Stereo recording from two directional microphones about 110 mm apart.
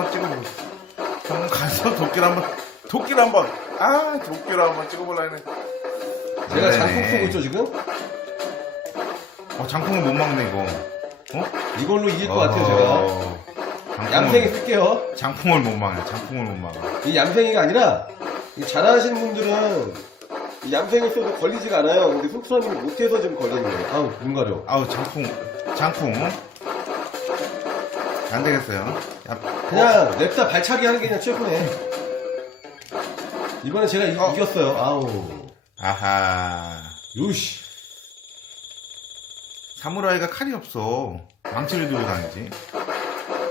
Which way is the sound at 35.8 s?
30° left (ahead or behind).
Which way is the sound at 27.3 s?
Centre (ahead or behind).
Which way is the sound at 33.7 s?
40° right (ahead or behind).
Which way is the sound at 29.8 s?
35° right (ahead or behind).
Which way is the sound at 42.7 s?
5° left (ahead or behind).